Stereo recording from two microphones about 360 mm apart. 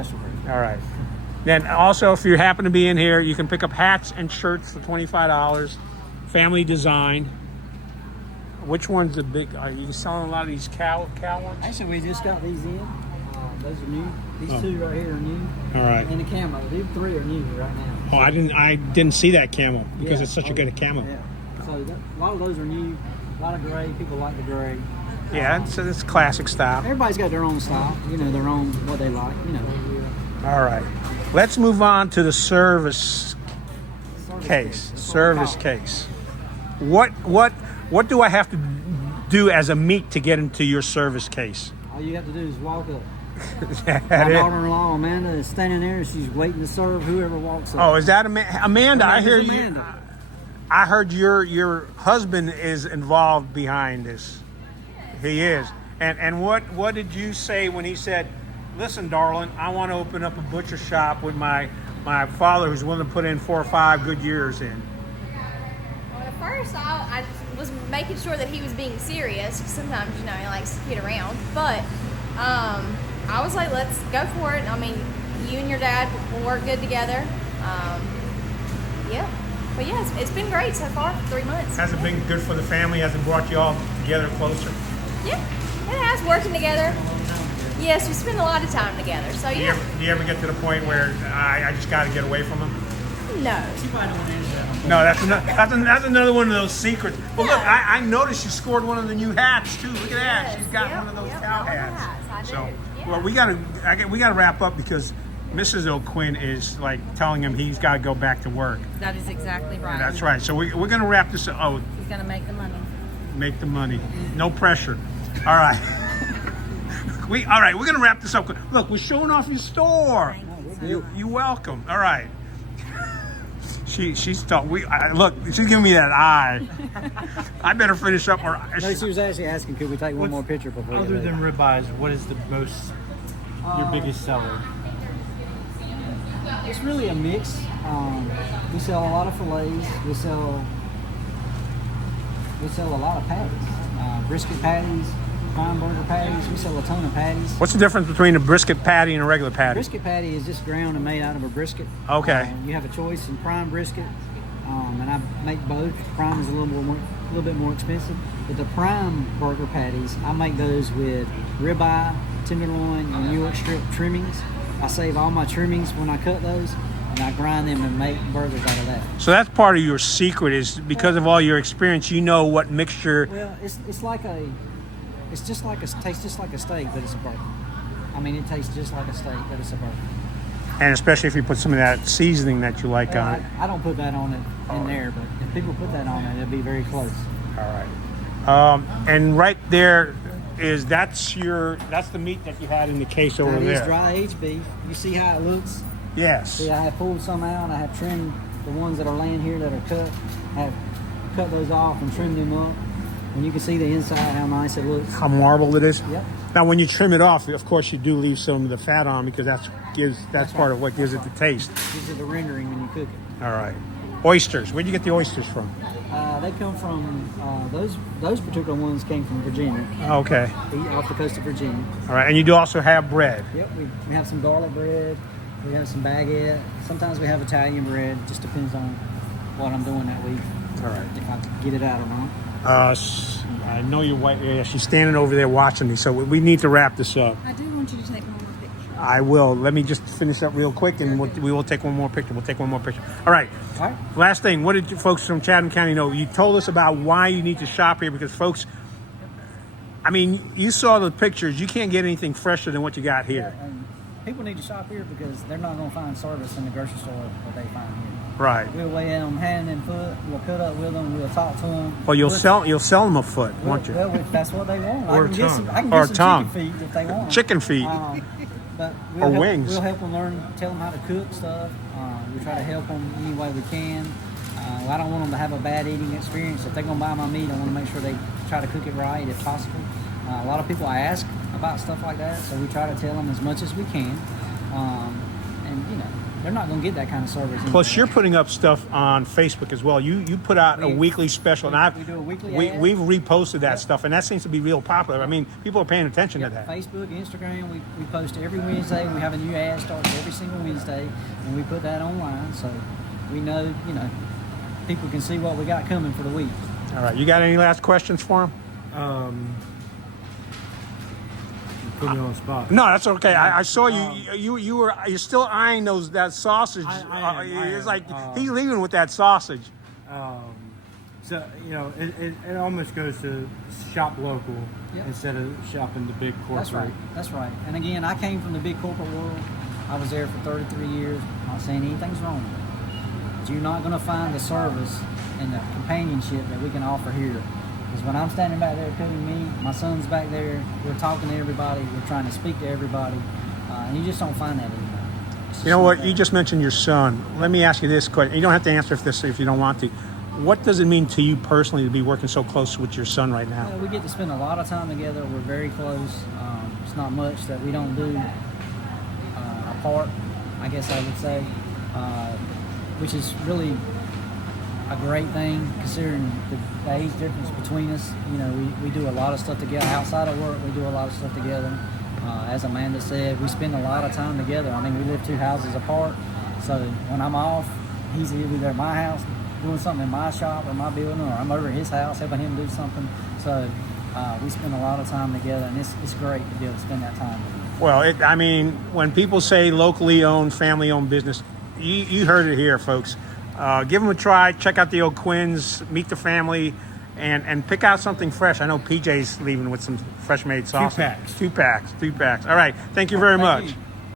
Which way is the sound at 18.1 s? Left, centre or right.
Centre.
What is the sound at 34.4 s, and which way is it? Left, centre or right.
Speech, centre.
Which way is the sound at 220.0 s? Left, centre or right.
Centre.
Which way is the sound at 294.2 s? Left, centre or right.
Centre.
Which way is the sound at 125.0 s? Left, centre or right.
Centre.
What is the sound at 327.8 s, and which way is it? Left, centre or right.
Speech, centre.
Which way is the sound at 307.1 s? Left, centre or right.
Centre.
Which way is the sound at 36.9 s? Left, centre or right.
Centre.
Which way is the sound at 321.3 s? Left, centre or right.
Centre.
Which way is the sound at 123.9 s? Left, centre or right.
Centre.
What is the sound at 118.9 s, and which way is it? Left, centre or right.
Speech, centre.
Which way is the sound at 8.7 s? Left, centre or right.
Centre.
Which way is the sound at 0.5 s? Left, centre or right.
Centre.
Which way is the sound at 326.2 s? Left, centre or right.
Centre.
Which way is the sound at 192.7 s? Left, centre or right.
Centre.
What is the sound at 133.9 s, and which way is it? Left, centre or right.
Speech, centre.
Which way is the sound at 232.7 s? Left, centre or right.
Centre.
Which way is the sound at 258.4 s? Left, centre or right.
Centre.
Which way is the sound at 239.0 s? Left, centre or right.
Centre.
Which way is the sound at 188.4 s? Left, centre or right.
Centre.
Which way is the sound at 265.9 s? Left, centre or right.
Centre.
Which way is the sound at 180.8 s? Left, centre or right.
Centre.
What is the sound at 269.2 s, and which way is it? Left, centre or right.
A man's voice, centre.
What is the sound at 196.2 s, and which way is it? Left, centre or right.
Speech, centre.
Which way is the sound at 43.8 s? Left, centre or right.
Centre.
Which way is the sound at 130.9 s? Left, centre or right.
Right.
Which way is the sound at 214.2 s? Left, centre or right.
Centre.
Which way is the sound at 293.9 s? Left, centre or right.
Right.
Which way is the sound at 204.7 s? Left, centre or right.
Centre.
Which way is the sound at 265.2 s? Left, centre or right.
Right.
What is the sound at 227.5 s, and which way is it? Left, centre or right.
Speech, left.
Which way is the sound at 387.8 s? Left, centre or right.
Centre.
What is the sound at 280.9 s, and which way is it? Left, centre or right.
Speech, centre.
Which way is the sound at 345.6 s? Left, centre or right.
Centre.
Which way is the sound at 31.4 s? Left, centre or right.
Centre.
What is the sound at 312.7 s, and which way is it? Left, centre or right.
Speech, centre.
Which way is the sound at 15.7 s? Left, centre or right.
Centre.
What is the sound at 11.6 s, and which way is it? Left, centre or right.
Speech, left.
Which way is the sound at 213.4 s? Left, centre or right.
Centre.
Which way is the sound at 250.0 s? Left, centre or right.
Centre.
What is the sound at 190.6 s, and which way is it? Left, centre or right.
Speech, centre.